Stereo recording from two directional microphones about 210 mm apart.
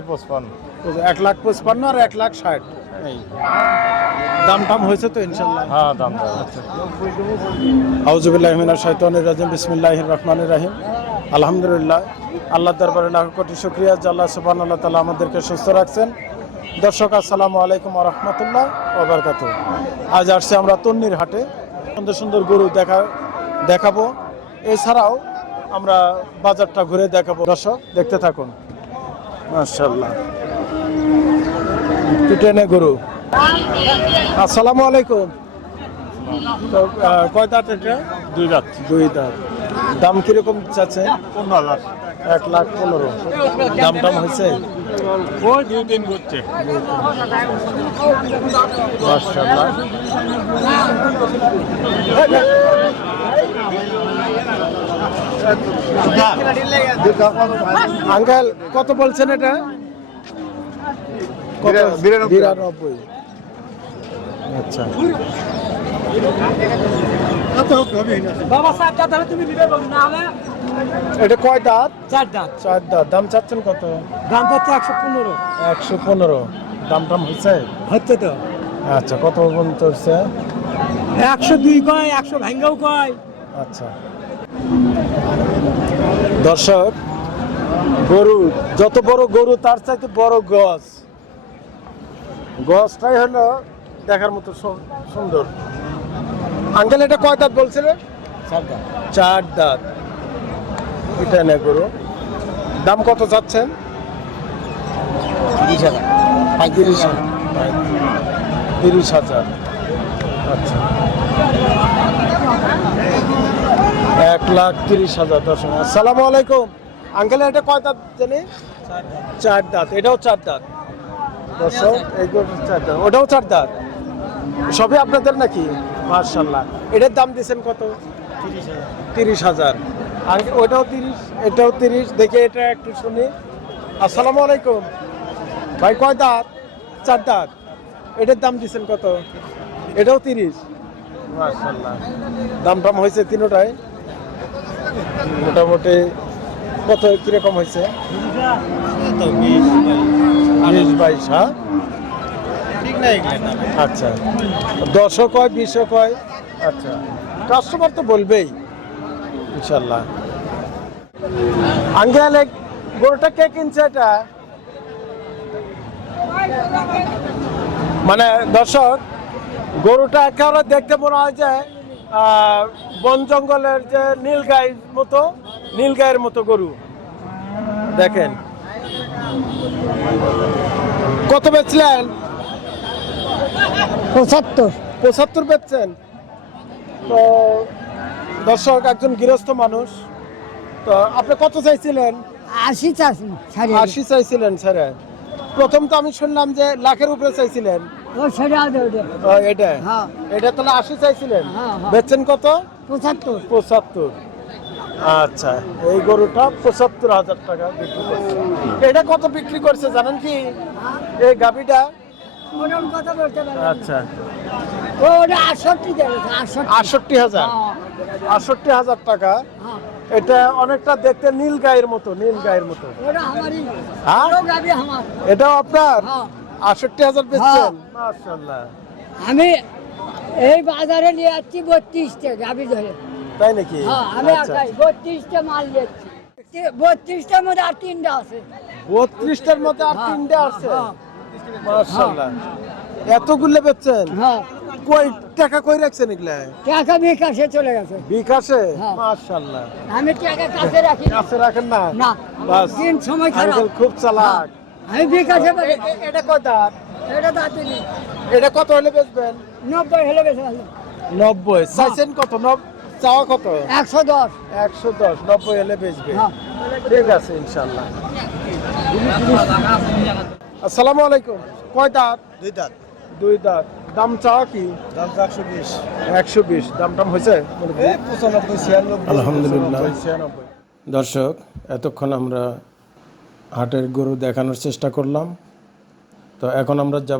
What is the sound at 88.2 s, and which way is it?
Speech, 10° left (ahead or behind).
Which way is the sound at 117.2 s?
5° left (ahead or behind).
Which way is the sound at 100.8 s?
5° left (ahead or behind).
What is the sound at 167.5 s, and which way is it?
A man's voice, 10° left (ahead or behind).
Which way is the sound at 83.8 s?
10° left (ahead or behind).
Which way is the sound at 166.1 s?
10° left (ahead or behind).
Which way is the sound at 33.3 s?
10° left (ahead or behind).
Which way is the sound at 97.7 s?
10° left (ahead or behind).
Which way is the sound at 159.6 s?
10° left (ahead or behind).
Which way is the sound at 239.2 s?
5° left (ahead or behind).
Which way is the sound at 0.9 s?
5° left (ahead or behind).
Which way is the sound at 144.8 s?
10° left (ahead or behind).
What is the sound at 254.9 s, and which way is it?
Speech, 10° left (ahead or behind).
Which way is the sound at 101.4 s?
10° left (ahead or behind).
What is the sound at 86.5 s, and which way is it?
Vehicle, 5° left (ahead or behind).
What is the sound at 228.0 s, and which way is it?
Speech, 20° left (ahead or behind).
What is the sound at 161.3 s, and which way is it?
Speech, 10° left (ahead or behind).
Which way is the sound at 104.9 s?
10° left (ahead or behind).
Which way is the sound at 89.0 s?
30° left (ahead or behind).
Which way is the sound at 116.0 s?
20° left (ahead or behind).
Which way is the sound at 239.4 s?
10° left (ahead or behind).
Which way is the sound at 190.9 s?
10° left (ahead or behind).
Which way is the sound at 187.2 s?
20° left (ahead or behind).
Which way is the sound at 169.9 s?
15° left (ahead or behind).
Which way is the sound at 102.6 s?
5° left (ahead or behind).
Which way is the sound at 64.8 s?
10° left (ahead or behind).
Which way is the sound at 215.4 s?
5° left (ahead or behind).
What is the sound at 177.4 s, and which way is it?
Cattle, 15° left (ahead or behind).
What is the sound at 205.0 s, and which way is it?
Speech, 10° left (ahead or behind).